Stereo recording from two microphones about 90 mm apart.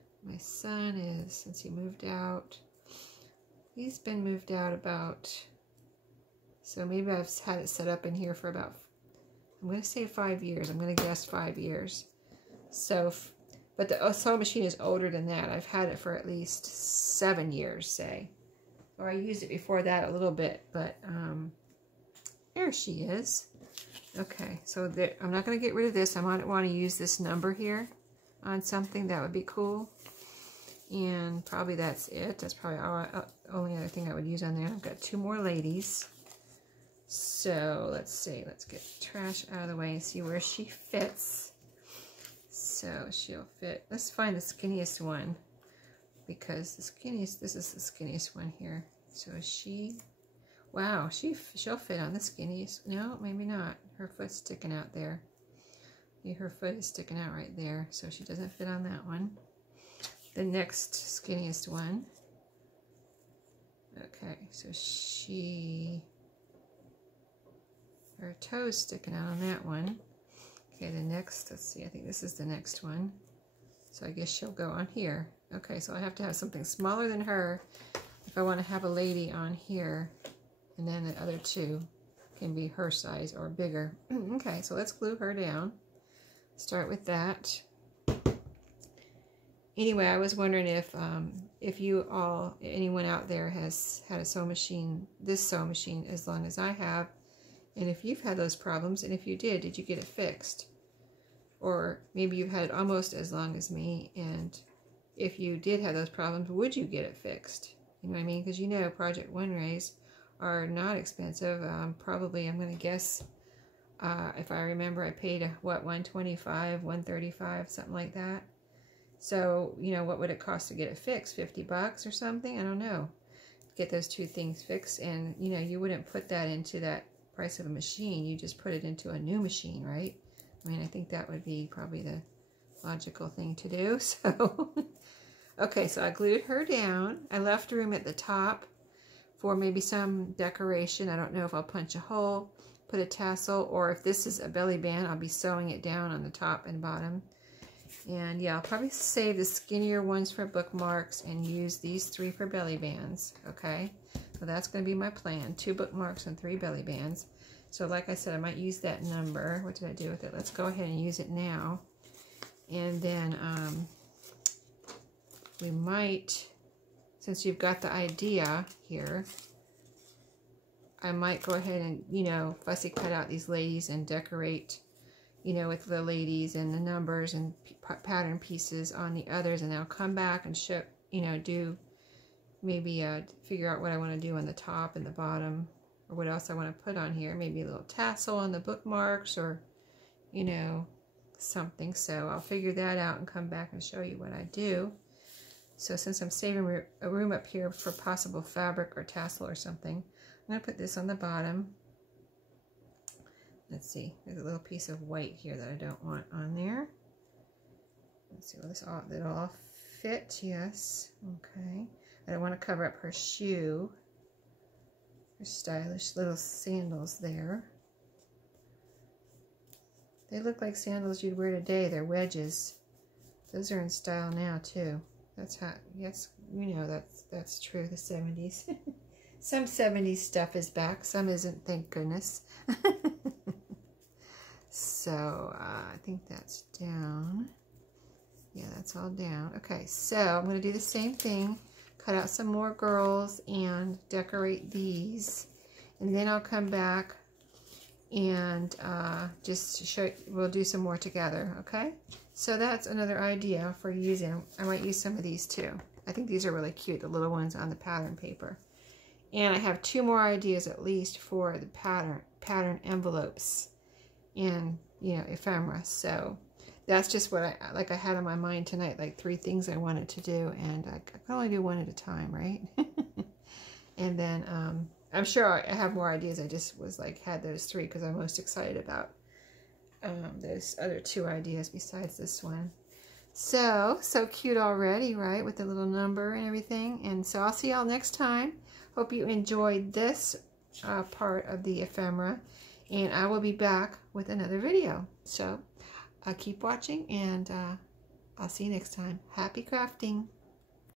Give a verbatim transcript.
My son is, since he moved out, he's been moved out about, so maybe I've had it set up in here for about, I'm going to say five years. I'm going to guess five years. So, but the sewing machine is older than that. I've had it for at least seven years, say. Or I used it before that a little bit, but um, there she is. Okay, so there, I'm not going to get rid of this. I might want to use this number here on something. That would be cool. And probably that's it. That's probably all, uh, only other thing I would use on there. I've got two more ladies. So let's see. Let's get trash out of the way and see where she fits. So she'll fit. Let's find the skinniest one. Because the skinniest, this is the skinniest one here. So is she, wow, she, she'll fit on the skinniest. No, maybe not. Her foot's sticking out there. Yeah, her foot is sticking out right there. So she doesn't fit on that one. The next skinniest one. Okay, so she, her toes sticking out on that one. Okay, the next, let's see, I think this is the next one. So I guess she'll go on here. Okay, so I have to have something smaller than her if I want to have a lady on here. And then the other two can be her size or bigger. Okay, so let's glue her down. Start with that. Anyway, I was wondering if um, if you all, anyone out there has had a sewing machine, this sewing machine as long as I have, and if you've had those problems, and if you did, did you get it fixed? Or maybe you've had it almost as long as me, and if you did have those problems, would you get it fixed? You know what I mean? Because you know Project One Rays are not expensive. Um, probably, I'm going to guess, uh, if I remember, I paid, what, one twenty-five, one thirty-five, something like that. So, you know, what would it cost to get it fixed? fifty bucks or something? I don't know. Get those two things fixed, and, you know, you wouldn't put that into that price of a machine. You just put it into a new machine, right? I mean, I think that would be probably the logical thing to do. So, okay, so I glued her down. I left room at the top for maybe some decoration. I don't know if I'll punch a hole, put a tassel, or if this is a belly band, I'll be sewing it down on the top and bottom. And yeah, I'll probably save the skinnier ones for bookmarks and use these three for belly bands, okay? So that's going to be my plan, two bookmarks and three belly bands. So like I said, I might use that number. What did I do with it? Let's go ahead and use it now. And then um, we might, since you've got the idea here, I might go ahead and, you know, fussy cut out these ladies and decorate, you know, with the ladies and the numbers and pattern pieces on the others, and I'll come back and show, you know, do maybe uh, figure out what I want to do on the top and the bottom, or what else I want to put on here. Maybe a little tassel on the bookmarks, or, you know, something. So I'll figure that out and come back and show you what I do. So since I'm saving a room up here for possible fabric or tassel or something, I'm going to put this on the bottom. Let's see, there's a little piece of white here that I don't want on there. Let's see, will this all, it'll all fit? Yes. Okay. I don't want to cover up her shoe. Her stylish little sandals there. They look like sandals you'd wear today. They're wedges. Those are in style now too. That's how, yes, you know, that's, that's true, the seventies. Some seventies stuff is back, some isn't, thank goodness. So, uh, I think that's down. Yeah, that's all down. Okay, so I'm going to do the same thing. Cut out some more girls and decorate these. And then I'll come back and uh, just show, we'll do some more together, okay? So that's another idea for using. I might use some of these too. I think these are really cute, the little ones on the pattern paper. And I have two more ideas at least for the pattern pattern envelopes and, you know, ephemera. So that's just what I, like I had on my mind tonight, like three things I wanted to do, and I can only do one at a time, right? And then um, I'm sure I have more ideas. I just was like, had those three because I'm most excited about um, those other two ideas besides this one. So, so cute already, right? With the little number and everything. And so I'll see y'all next time. Hope you enjoyed this uh, part of the ephemera. And I will be back with another video. So, uh, keep watching, and uh, I'll see you next time. Happy crafting!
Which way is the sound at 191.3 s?
60° right (ahead or behind).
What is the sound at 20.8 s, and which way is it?
Speech, 45° right (ahead or behind).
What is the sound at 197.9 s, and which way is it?
Speech, 50° right (ahead or behind).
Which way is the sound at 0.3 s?
70° right (ahead or behind).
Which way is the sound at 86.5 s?
55° right (ahead or behind).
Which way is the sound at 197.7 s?
20° right (ahead or behind).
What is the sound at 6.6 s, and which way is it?
Speech, 70° right (ahead or behind).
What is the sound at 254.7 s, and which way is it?
A woman's voice, 45° right (ahead or behind).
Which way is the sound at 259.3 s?
75° right (ahead or behind).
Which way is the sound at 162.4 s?
35° right (ahead or behind).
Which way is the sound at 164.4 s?
60° right (ahead or behind).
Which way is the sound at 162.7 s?
55° right (ahead or behind).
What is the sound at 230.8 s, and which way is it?
Speech, 80° right.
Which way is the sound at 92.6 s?
75° right (ahead or behind).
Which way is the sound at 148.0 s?
30° right (ahead or behind).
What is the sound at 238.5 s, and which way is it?
Speech, 40° right (ahead or behind).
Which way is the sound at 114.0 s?
75° right (ahead or behind).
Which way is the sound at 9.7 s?
75° right (ahead or behind).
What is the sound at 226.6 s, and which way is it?
Speech, 90° right.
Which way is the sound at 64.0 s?
45° right (ahead or behind).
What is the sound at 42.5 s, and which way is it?
Speech, 30° right (ahead or behind).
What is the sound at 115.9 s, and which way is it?
Speech, 60° right (ahead or behind).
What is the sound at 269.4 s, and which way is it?
Speech, 65° right (ahead or behind).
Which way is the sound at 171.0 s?
55° right (ahead or behind).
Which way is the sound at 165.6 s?
60° right (ahead or behind).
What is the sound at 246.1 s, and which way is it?
Speech, 45° right (ahead or behind).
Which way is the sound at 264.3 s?
55° right (ahead or behind).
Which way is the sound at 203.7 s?
45° right (ahead or behind).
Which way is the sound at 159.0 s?
45° right (ahead or behind).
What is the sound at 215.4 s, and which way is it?
Speech, 45° right (ahead or behind).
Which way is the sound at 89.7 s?
90° right.